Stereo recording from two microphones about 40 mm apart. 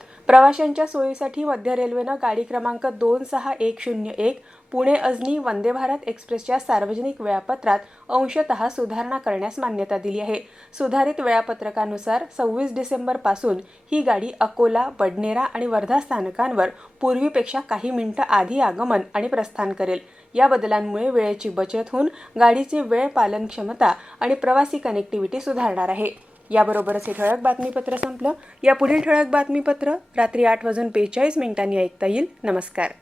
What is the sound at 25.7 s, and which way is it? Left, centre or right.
A woman's voice, right.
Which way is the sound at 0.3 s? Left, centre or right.
Centre.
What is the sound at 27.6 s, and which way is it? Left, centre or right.
Speech, right.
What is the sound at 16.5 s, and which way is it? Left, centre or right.
Speech, right.